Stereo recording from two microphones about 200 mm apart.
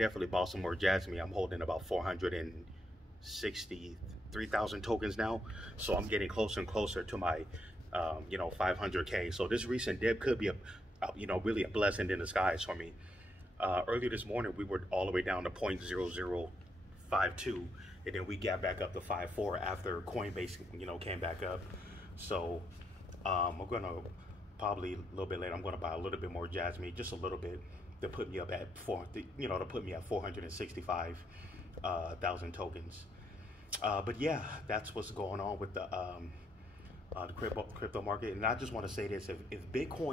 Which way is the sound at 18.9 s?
5° right (ahead or behind).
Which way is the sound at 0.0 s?
Centre (ahead or behind).